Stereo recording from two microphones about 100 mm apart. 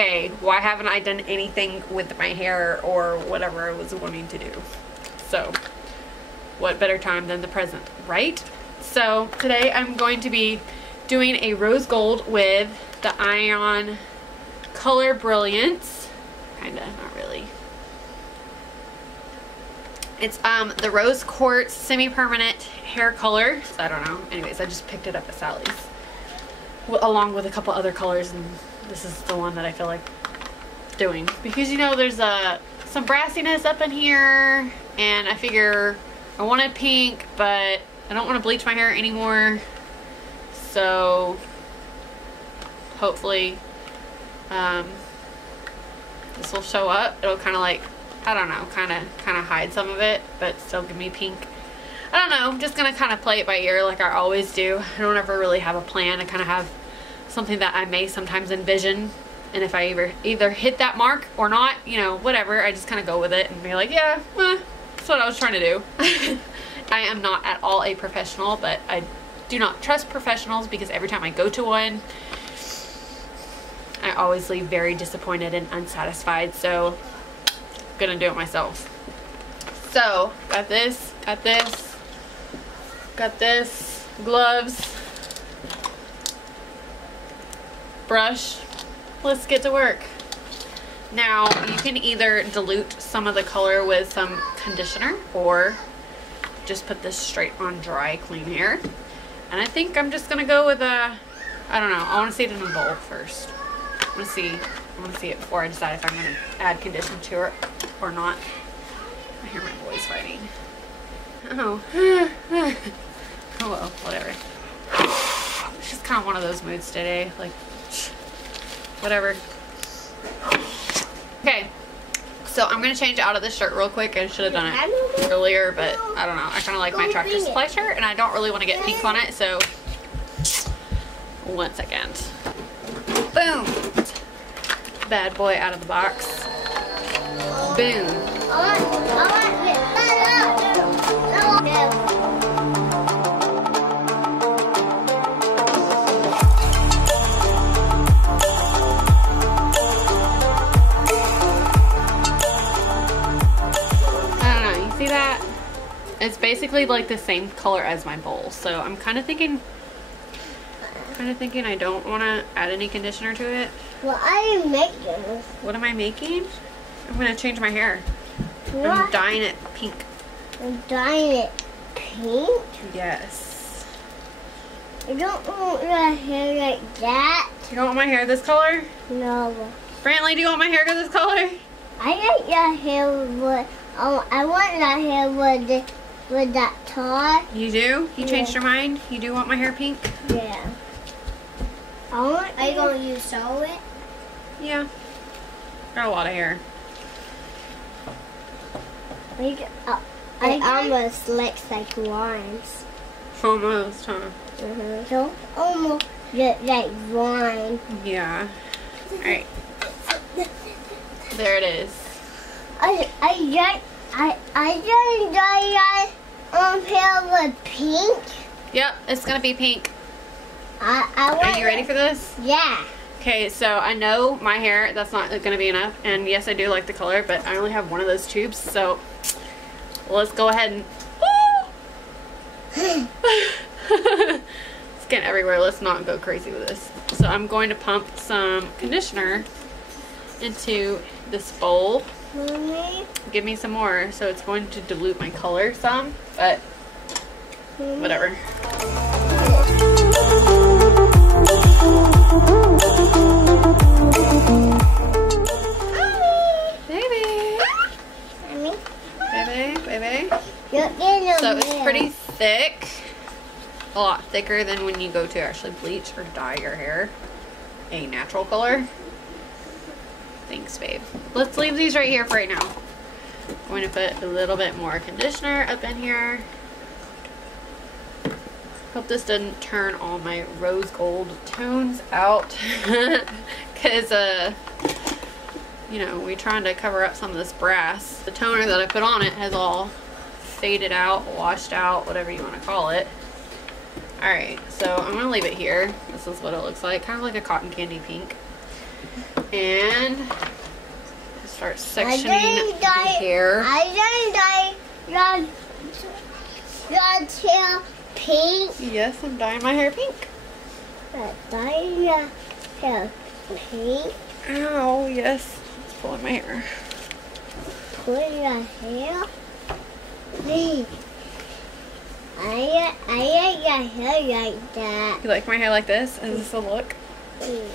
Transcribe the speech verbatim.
Hey, why haven't I done anything with my hair or whatever I was wanting to do? So, what better time than the present, right? So, today I'm going to be doing a rose gold with the Ion Color Brilliance. Kinda, not really. It's um the Rose Quartz Semi-Permanent Hair Color. So I don't know. Anyways, I just picked it up at Sally's. Along with a couple other colors, and this is the one that I feel like doing. Because, you know, there's a, some brassiness up in here, and I figure I wanted pink, but I don't want to bleach my hair anymore. So, hopefully, um, this will show up. It'll kind of like, I don't know, kind of kind of hide some of it, but still give me pink. I don't know, I'm just going to kind of play it by ear like I always do. I don't ever really have a plan. I kind of have something that I may sometimes envision, and if I either, either hit that mark or not, you know, whatever, I just kind of go with it and be like, yeah, eh, that's what I was trying to do. I am not at all a professional, but I do not trust professionals because every time I go to one, I always leave very disappointed and unsatisfied, so I'm gonna do it myself. So, got this, got this, got this, gloves, brush. Let's get to work. Now, you can either dilute some of the color with some conditioner or just put this straight on dry, clean hair. And I think I'm just gonna go with a, I don't know, I wanna see it in a bowl first. I wanna see, I wanna see it before I decide if I'm gonna add conditioner to it or not. I hear my boys fighting. Oh. Oh well, whatever. It's just kind of one of those moods today. Like, whatever. Okay. So I'm going to change out of this shirt real quick. I should have done it earlier, but I don't know. I kind of like my Tractor Supply shirt, and I don't really want to get pink on it, so one second. Boom. Bad boy out of the box. Boom. It's basically like the same color as my bowl, so I'm kind of thinking, kind of thinking I don't want to add any conditioner to it. What are you making? What am I making? I'm gonna change my hair. What? I'm dyeing it pink. I'm dyeing it pink? Yes. I don't want my hair like that. You don't want my hair this color? No. Brantley, do you want my hair this color? I like your hair with, oh, I want your hair with, the, with that tie. You do? You yeah. changed your mind? You do want my hair pink? Yeah. I want Are you going to use sew it? Yeah. Got a lot of hair. I, uh, I almost looks like lines. Almost, huh? Mm-hmm. So almost look like wine. Yeah. Alright. There it is. I I just I I just um hair with pink. Yep, it's gonna be pink. I I want Are you ready for this? Yeah. Okay, so I know my hair, that's not gonna be enough, and yes, I do like the color, but I only have one of those tubes, so let's go ahead and it's getting everywhere. Let's not go crazy with this. So I'm going to pump some conditioner into this bowl. Mommy? Give me some more. So it's going to dilute my color some, but Mommy? Whatever. Baby. Mommy? Baby, baby. So it's pretty thick. A lot thicker than when you go to actually bleach or dye your hair a natural color. Thanks, babe. Let's leave these right here for right now. I'm going to put a little bit more conditioner up in here. Hope this doesn't turn all my rose gold tones out. Because, uh, you know, we're trying to cover up some of this brass. The toner that I put on it has all faded out, washed out, whatever you want to call it. Alright, so I'm going to leave it here. This is what it looks like. Kind of like a cotton candy pink. And start sectioning the hair. I didn't dye your, your hair pink. Yes, I'm dyeing my hair pink. Dyeing your hair pink? Ow, yes. It's pulling my hair. Pulling your hair? Pink. I, I like your hair like that. You like my hair like this? Is this a look? Yeah.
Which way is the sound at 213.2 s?
Centre (ahead or behind).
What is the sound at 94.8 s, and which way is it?
Speech, 5° left (ahead or behind).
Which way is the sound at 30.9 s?
Centre (ahead or behind).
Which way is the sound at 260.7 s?
5° left (ahead or behind).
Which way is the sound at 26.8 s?
Centre (ahead or behind).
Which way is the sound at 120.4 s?
Centre (ahead or behind).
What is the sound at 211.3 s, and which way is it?
A woman's voice, centre (ahead or behind).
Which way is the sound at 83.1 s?
10° left (ahead or behind).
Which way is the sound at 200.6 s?
30° right (ahead or behind).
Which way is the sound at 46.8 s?
5° left (ahead or behind).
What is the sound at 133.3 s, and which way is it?
Music, centre (ahead or behind).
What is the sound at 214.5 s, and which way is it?
A child's voice, 20° left (ahead or behind).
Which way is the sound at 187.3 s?
Centre (ahead or behind).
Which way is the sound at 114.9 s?
Centre (ahead or behind).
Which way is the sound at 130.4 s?
Centre (ahead or behind).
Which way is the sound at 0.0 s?
5° left (ahead or behind).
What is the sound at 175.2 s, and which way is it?
A child's voice, centre (ahead or behind).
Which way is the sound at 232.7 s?
15° right (ahead or behind).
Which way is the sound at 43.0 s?
5° left (ahead or behind).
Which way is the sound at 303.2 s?
Centre (ahead or behind).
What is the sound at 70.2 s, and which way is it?
A woman's voice, centre (ahead or behind).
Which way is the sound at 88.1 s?
Centre (ahead or behind).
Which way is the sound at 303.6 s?
10° right (ahead or behind).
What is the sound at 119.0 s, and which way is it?
Speech, centre (ahead or behind).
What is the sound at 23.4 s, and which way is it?
A woman's voice, centre (ahead or behind).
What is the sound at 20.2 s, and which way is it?
A woman's voice, centre (ahead or behind).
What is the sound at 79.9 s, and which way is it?
A woman's voice, 5° left (ahead or behind).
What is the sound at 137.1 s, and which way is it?
Music, centre (ahead or behind).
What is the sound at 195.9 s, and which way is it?
A woman's voice, centre (ahead or behind).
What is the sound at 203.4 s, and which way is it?
A woman's voice, centre (ahead or behind).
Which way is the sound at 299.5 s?
15° left (ahead or behind).